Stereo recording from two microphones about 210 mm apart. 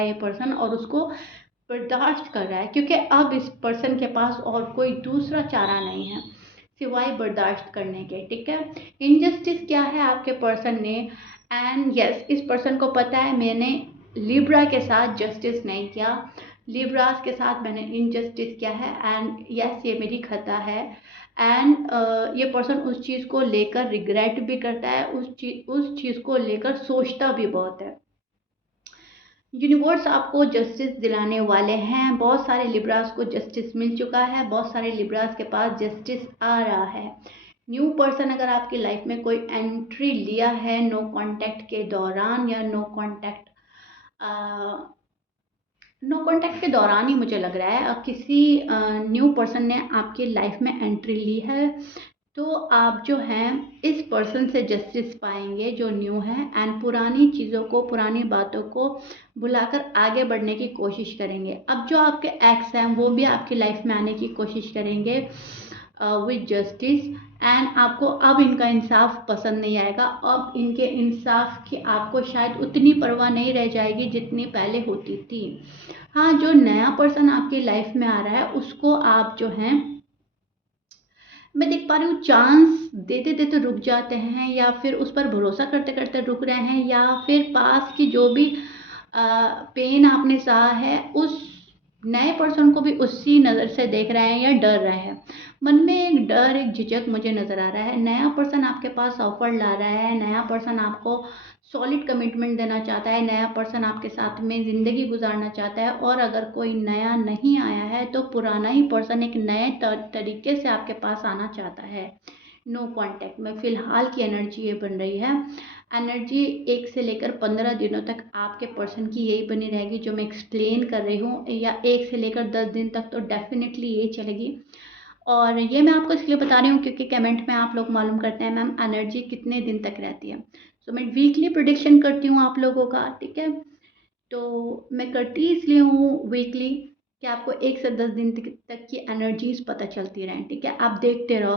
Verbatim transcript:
ये पर्सन और उसको बर्दाश्त कर रहा है, क्योंकि अब इस पर्सन के पास और कोई दूसरा चारा नहीं है सिवाय बर्दाश्त करने के। ठीक है, इनजस्टिस क्या है आपके पर्सन ने, एंड यस इस पर्सन को पता है मैंने लिब्रा के साथ जस्टिस नहीं किया, लिब्रास के साथ मैंने इनजस्टिस किया है, एंड यस ये मेरी खता है। एंड uh, ये पर्सन उस चीज़ को लेकर रिग्रेट भी करता है, उस चीज़ उस चीज़ को लेकर सोचता भी बहुत है। यूनिवर्स आपको जस्टिस दिलाने वाले हैं, बहुत सारे लिब्रास को जस्टिस मिल चुका है, बहुत सारे लिब्रास के पास जस्टिस आ रहा है। न्यू पर्सन अगर आपकी लाइफ में कोई एंट्री लिया है नो कांटेक्ट के दौरान या नो कांटेक्ट नो कांटेक्ट के दौरान ही मुझे लग रहा है किसी न्यू पर्सन ने आपकी लाइफ में एंट्री ली है, तो आप जो हैं इस पर्सन से जस्टिस पाएंगे जो न्यू है, एंड पुरानी चीज़ों को पुरानी बातों को भुलाकर आगे बढ़ने की कोशिश करेंगे। अब जो आपके एक्स हैं वो भी आपकी लाइफ में आने की कोशिश करेंगे विद जस्टिस, एंड आपको अब इनका इंसाफ पसंद नहीं आएगा। अब इनके इंसाफ की आपको शायद उतनी परवाह नहीं रह जाएगी जितनी पहले होती थी। हाँ, जो नया पर्सन आपकी लाइफ में आ रहा है उसको आप जो हैं मैं देख पा रही हूँ चांस देते देते रुक जाते हैं, या फिर उस पर भरोसा करते करते रुक रहे हैं, या फिर पास की जो भी आ, पेन आपने सहा है उस नए पर्सन को भी उसी नज़र से देख रहे हैं या डर रहे हैं। मन में एक डर एक झिझक मुझे नज़र आ रहा है। नया पर्सन आपके पास ऑफर ला रहा है, नया पर्सन आपको सॉलिड कमिटमेंट देना चाहता है, नया पर्सन आपके साथ में ज़िंदगी गुजारना चाहता है। और अगर कोई नया नहीं आया है तो पुराना ही पर्सन एक नए तरीके से आपके पास आना चाहता है। नो कांटेक्ट में फ़िलहाल की एनर्जी ये बन रही है। एनर्जी एक से लेकर पंद्रह दिनों तक आपके पर्सन की यही बनी रहेगी जो मैं एक्सप्लेन कर रही हूँ, या एक से लेकर दस दिन तक तो डेफिनेटली यही चलेगी। और ये मैं आपको इसलिए बता रही हूँ क्योंकि कमेंट में आप लोग मालूम करते हैं मैम एनर्जी कितने दिन तक रहती है। सो so, मैं वीकली प्रेडिक्शन करती हूँ आप लोगों का, ठीक है। तो मैं करती इसलिए हूँ वीकली कि आपको एक से दस दिन तक की एनर्जीज पता चलती रहें, ठीक है। आप देखते रहो।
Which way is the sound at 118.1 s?
55° right (ahead or behind).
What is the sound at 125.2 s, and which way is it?
A woman's voice, 55° right (ahead or behind).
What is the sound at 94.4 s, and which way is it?
A woman's voice, 50° right (ahead or behind).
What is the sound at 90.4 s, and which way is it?
A woman's voice, 60° right (ahead or behind).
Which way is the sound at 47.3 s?
45° right (ahead or behind).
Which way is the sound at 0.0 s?
45° right (ahead or behind).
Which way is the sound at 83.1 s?
50° right (ahead or behind).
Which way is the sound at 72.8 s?
50° right (ahead or behind).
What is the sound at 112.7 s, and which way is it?
A woman's voice, 50° right (ahead or behind).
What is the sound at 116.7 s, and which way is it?
A woman's voice, 50° right (ahead or behind).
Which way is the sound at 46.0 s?
45° right (ahead or behind).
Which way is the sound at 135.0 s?
45° right (ahead or behind).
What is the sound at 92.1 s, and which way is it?
A woman's voice, 50° right (ahead or behind).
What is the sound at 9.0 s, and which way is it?
A woman's voice, 45° right (ahead or behind).